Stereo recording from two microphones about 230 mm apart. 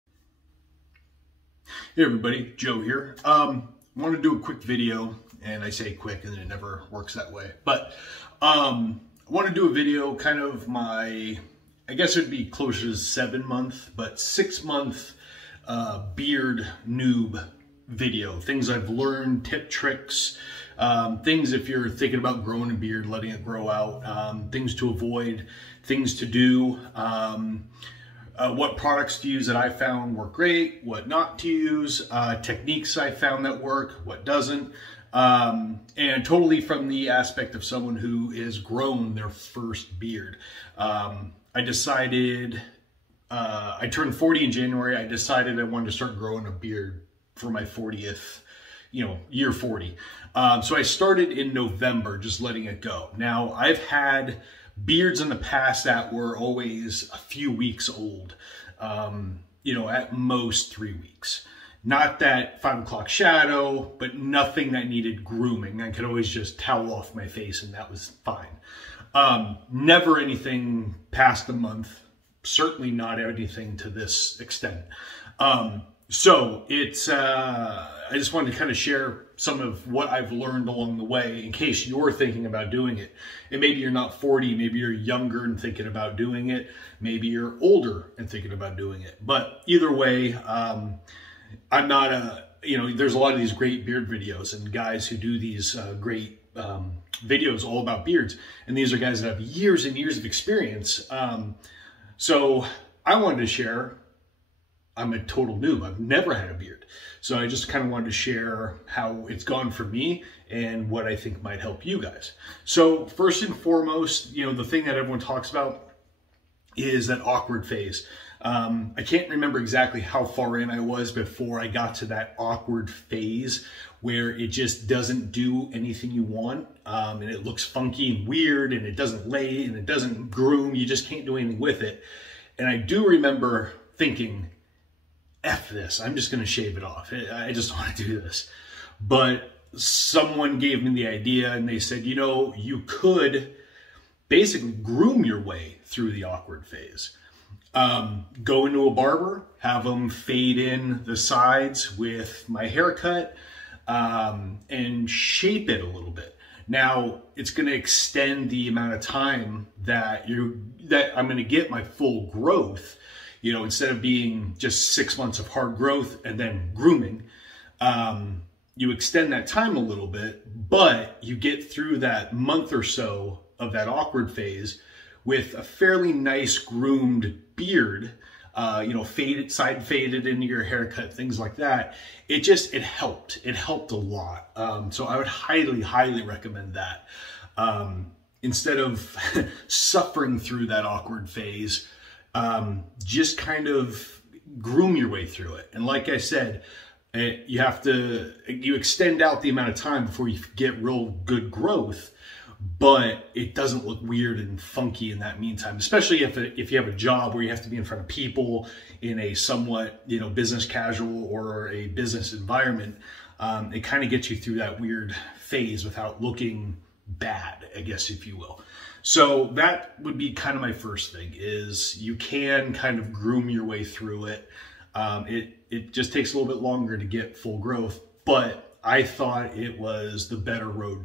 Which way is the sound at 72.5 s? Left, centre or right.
Centre.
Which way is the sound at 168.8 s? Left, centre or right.
Centre.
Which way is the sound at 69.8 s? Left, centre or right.
Centre.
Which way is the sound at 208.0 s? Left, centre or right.
Centre.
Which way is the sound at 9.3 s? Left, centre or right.
Centre.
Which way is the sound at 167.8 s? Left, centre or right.
Centre.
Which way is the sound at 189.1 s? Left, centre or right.
Centre.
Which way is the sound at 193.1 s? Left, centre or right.
Centre.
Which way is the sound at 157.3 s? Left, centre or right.
Centre.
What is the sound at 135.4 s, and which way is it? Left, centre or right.
Speech, centre.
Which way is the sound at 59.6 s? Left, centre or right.
Centre.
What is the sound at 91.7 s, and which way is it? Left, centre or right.
Speech, centre.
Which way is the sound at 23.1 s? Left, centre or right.
Centre.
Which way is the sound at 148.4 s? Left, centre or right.
Centre.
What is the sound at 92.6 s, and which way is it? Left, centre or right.
Speech, centre.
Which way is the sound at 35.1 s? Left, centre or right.
Centre.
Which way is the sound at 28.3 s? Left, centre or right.
Centre.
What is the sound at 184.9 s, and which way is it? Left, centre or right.
Speech, centre.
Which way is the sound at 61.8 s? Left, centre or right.
Centre.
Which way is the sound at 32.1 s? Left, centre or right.
Centre.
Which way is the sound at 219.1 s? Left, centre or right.
Centre.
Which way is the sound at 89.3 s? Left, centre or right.
Centre.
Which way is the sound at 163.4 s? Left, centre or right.
Centre.